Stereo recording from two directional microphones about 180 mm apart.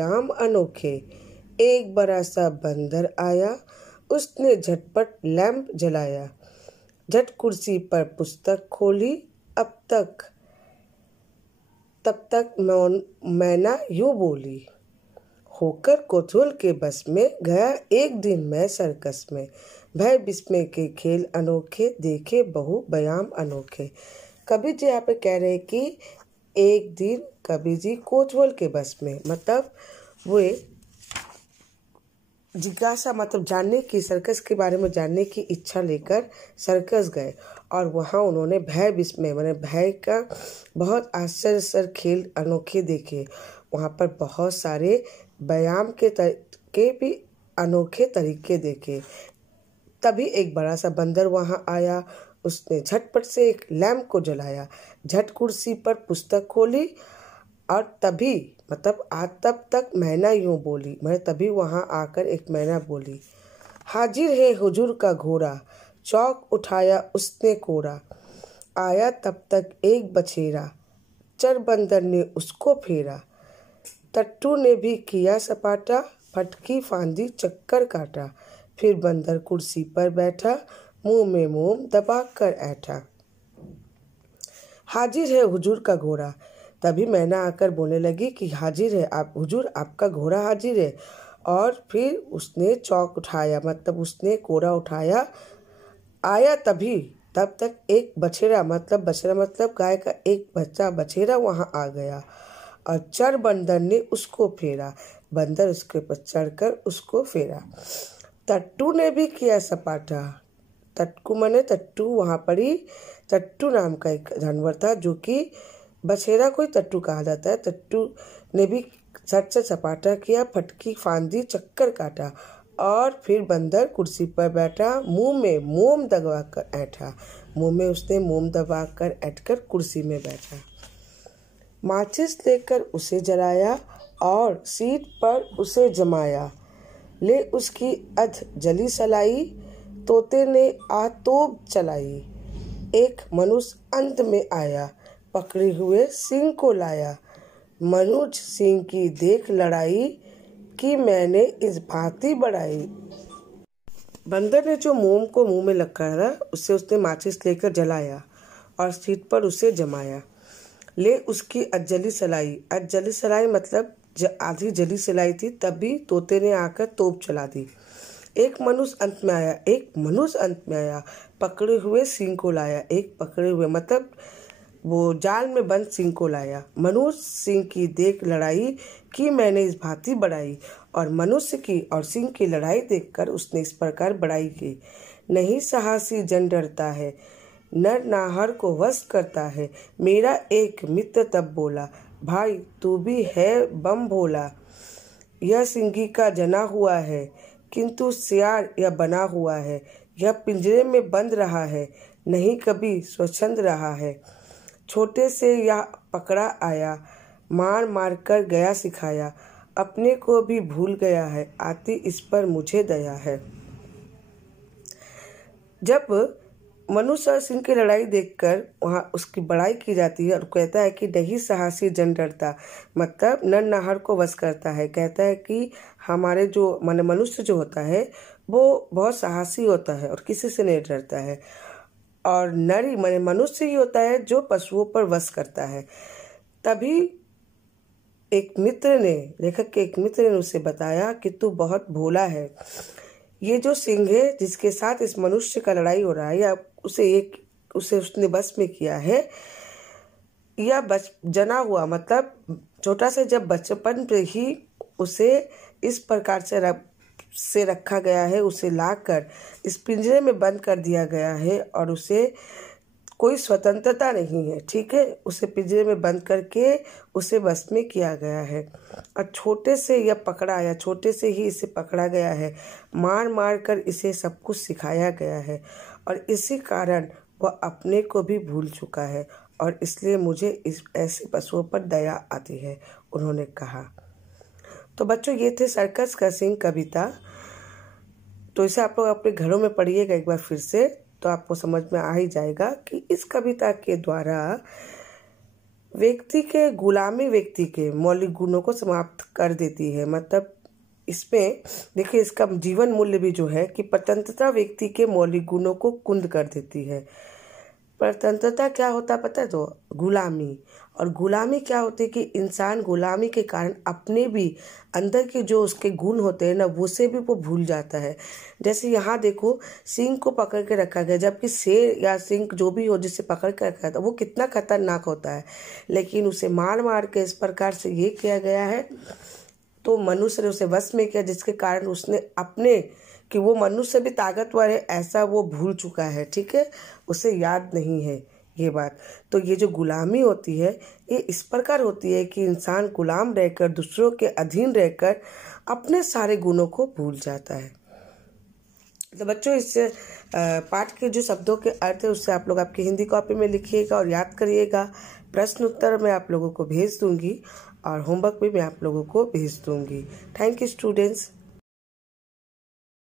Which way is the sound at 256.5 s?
5° left (ahead or behind).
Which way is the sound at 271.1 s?
10° left (ahead or behind).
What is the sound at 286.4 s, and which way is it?
Speech, centre (ahead or behind).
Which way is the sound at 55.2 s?
5° right (ahead or behind).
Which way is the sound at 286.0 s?
15° left (ahead or behind).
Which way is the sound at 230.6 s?
Centre (ahead or behind).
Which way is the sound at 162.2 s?
5° left (ahead or behind).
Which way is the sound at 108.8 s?
Centre (ahead or behind).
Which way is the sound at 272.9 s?
Centre (ahead or behind).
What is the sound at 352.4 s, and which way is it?
Speech, centre (ahead or behind).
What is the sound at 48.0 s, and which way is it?
Speech, centre (ahead or behind).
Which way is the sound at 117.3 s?
15° left (ahead or behind).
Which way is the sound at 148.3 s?
Centre (ahead or behind).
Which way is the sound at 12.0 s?
Centre (ahead or behind).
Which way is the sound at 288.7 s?
Centre (ahead or behind).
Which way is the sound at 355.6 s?
Centre (ahead or behind).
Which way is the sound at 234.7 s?
Centre (ahead or behind).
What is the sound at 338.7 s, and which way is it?
Speech, 5° right (ahead or behind).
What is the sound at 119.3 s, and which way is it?
Speech, 15° left (ahead or behind).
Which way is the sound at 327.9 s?
15° left (ahead or behind).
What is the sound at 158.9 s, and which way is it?
Speech, 15° left (ahead or behind).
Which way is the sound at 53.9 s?
Centre (ahead or behind).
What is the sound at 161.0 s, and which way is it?
Speech, 15° left (ahead or behind).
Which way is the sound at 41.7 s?
15° left (ahead or behind).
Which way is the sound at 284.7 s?
Centre (ahead or behind).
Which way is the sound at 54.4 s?
15° left (ahead or behind).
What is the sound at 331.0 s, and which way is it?
Speech, 15° left (ahead or behind).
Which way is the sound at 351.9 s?
15° left (ahead or behind).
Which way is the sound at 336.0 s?
15° left (ahead or behind).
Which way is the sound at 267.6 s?
Centre (ahead or behind).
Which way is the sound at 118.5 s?
5° right (ahead or behind).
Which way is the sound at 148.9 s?
15° left (ahead or behind).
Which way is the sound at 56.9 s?
15° left (ahead or behind).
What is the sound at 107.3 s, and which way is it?
Speech, centre (ahead or behind).